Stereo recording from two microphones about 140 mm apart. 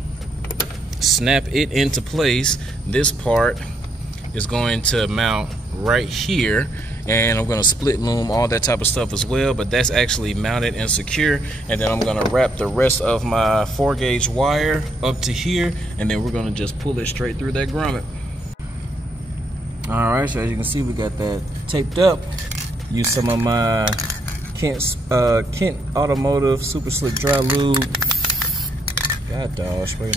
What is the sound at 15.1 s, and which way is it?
Speech, 5° right (ahead or behind).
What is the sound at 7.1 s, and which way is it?
Speech, 20° left (ahead or behind).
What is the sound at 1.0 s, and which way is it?
Speech, 5° right (ahead or behind).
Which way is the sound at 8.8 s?
10° left (ahead or behind).